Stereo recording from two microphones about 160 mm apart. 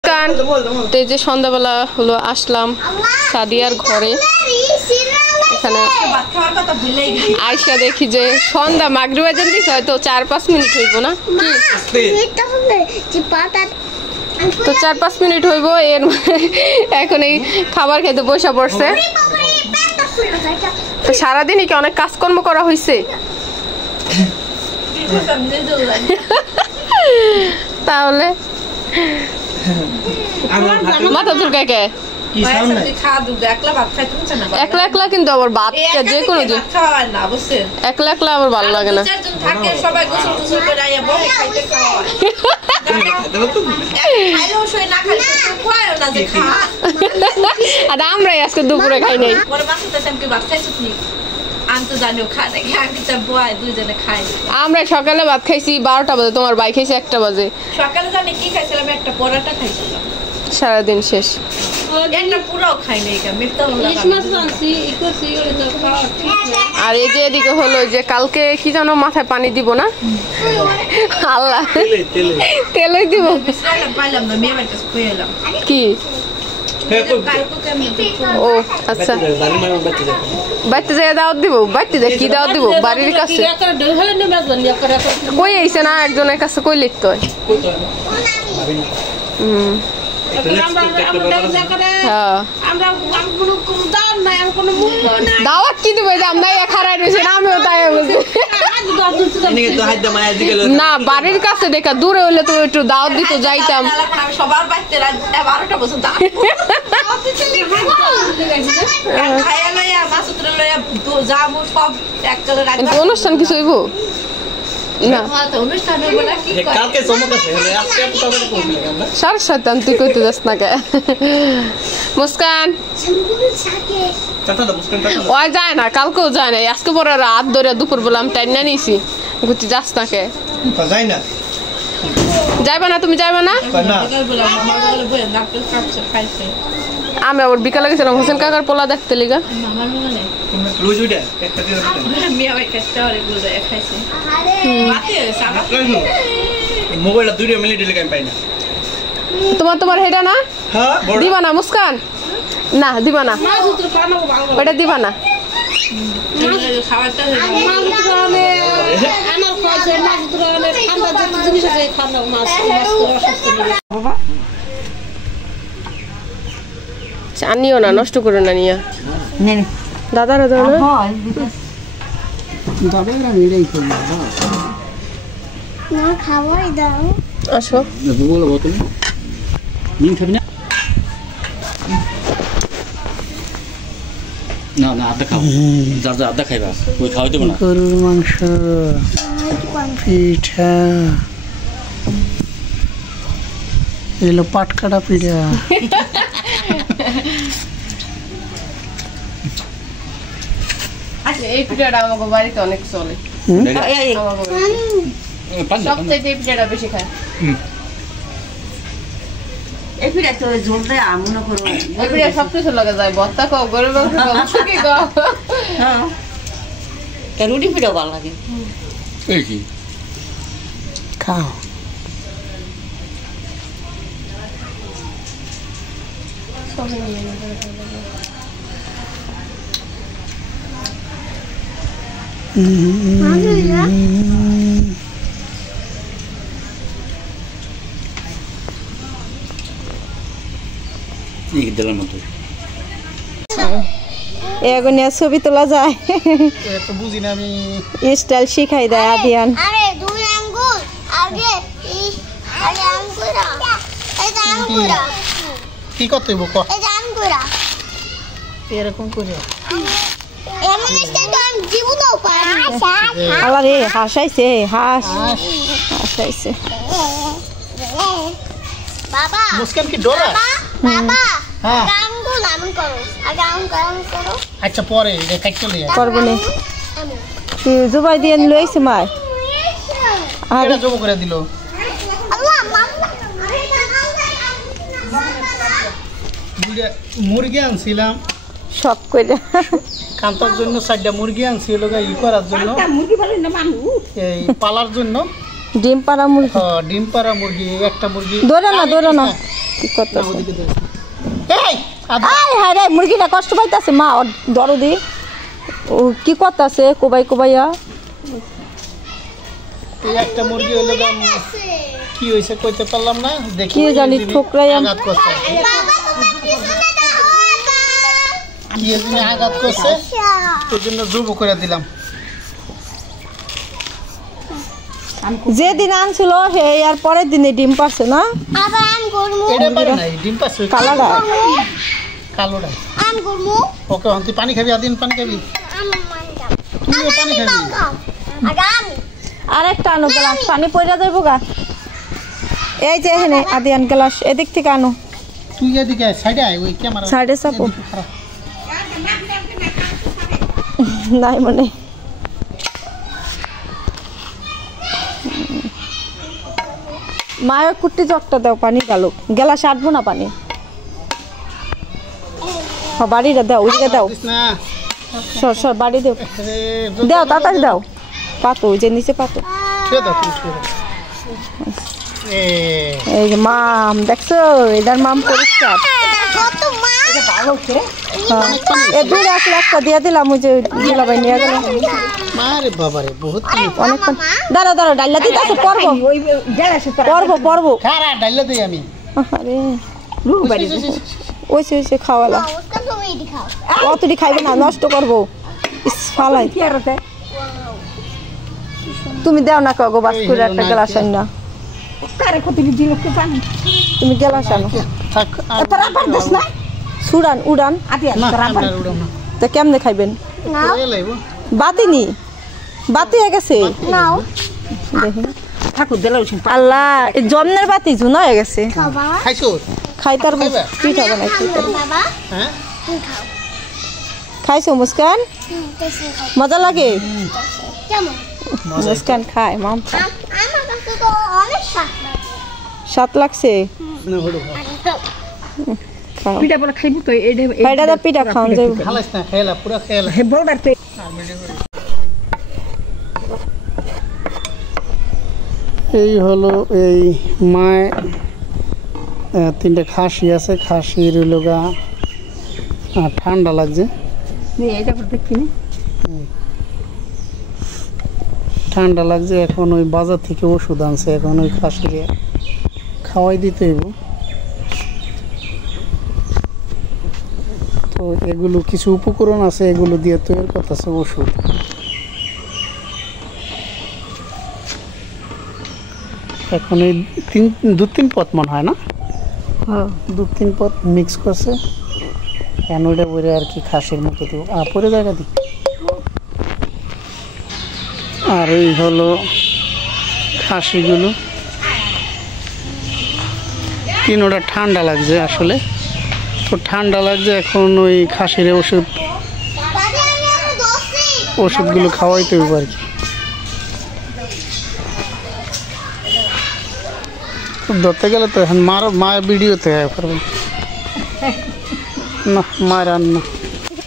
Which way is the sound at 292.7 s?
55° left (ahead or behind).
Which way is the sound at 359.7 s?
30° right (ahead or behind).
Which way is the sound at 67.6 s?
10° right (ahead or behind).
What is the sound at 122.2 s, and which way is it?
Speech, 5° right (ahead or behind).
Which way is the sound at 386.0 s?
45° left (ahead or behind).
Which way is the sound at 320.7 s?
10° right (ahead or behind).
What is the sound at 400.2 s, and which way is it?
A woman's voice, 15° right (ahead or behind).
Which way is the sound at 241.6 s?
70° right (ahead or behind).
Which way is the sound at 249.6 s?
5° right (ahead or behind).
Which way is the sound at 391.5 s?
20° right (ahead or behind).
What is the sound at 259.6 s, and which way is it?
Speech, 10° right (ahead or behind).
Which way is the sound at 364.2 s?
5° right (ahead or behind).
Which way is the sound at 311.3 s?
60° left (ahead or behind).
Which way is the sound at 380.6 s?
5° left (ahead or behind).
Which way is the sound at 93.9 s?
75° right (ahead or behind).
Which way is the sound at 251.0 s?
10° right (ahead or behind).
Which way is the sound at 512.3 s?
10° left (ahead or behind).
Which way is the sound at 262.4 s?
15° left (ahead or behind).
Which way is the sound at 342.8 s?
20° right (ahead or behind).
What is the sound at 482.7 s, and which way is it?
Speech, 15° right (ahead or behind).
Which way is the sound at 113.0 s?
25° right (ahead or behind).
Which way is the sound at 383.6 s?
5° right (ahead or behind).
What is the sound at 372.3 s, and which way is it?
Speech, 10° right (ahead or behind).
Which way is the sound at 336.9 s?
5° right (ahead or behind).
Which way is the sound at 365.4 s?
20° right (ahead or behind).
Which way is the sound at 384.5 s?
30° right (ahead or behind).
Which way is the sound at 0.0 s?
10° right (ahead or behind).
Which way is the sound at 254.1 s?
5° left (ahead or behind).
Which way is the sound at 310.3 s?
5° left (ahead or behind).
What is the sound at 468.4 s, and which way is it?
Speech, 20° right (ahead or behind).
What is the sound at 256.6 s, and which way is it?
Speech, 35° right (ahead or behind).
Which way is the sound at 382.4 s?
30° right (ahead or behind).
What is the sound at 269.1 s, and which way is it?
A child's voice, 10° right (ahead or behind).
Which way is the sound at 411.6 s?
15° right (ahead or behind).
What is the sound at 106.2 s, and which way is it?
A woman's voice, 10° right (ahead or behind).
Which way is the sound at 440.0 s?
90° left.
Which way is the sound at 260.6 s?
45° right (ahead or behind).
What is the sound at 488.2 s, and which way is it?
Speech, 10° left (ahead or behind).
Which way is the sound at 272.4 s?
15° right (ahead or behind).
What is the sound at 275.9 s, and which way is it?
A child's voice, 15° right (ahead or behind).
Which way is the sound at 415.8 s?
40° left (ahead or behind).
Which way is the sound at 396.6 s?
30° left (ahead or behind).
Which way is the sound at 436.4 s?
80° left.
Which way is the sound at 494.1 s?
Centre (ahead or behind).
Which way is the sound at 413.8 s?
15° left (ahead or behind).